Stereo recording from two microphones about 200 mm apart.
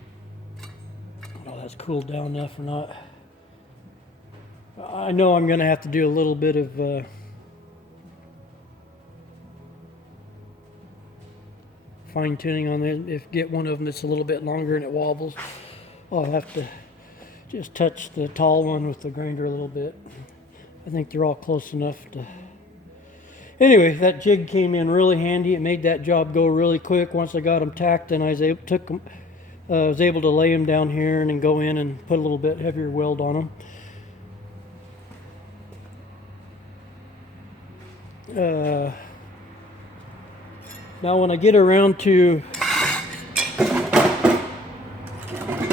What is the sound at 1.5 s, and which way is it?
Speech, 35° left (ahead or behind).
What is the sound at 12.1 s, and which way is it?
A man's voice, 45° left (ahead or behind).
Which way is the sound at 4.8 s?
30° left (ahead or behind).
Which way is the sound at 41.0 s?
35° left (ahead or behind).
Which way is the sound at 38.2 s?
45° left (ahead or behind).